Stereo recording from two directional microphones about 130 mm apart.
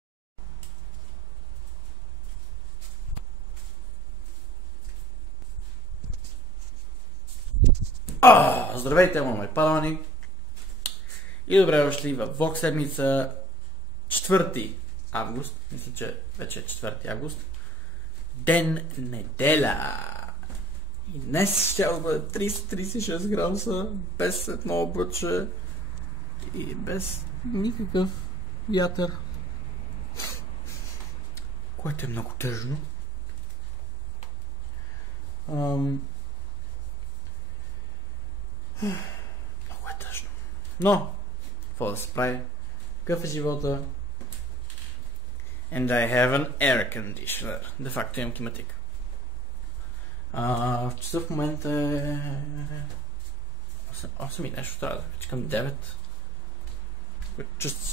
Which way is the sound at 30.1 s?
20° left (ahead or behind).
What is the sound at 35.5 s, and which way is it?
Speech, 35° left (ahead or behind).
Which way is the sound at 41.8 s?
20° left (ahead or behind).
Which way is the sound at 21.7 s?
20° left (ahead or behind).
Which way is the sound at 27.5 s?
35° left (ahead or behind).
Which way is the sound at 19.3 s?
15° left (ahead or behind).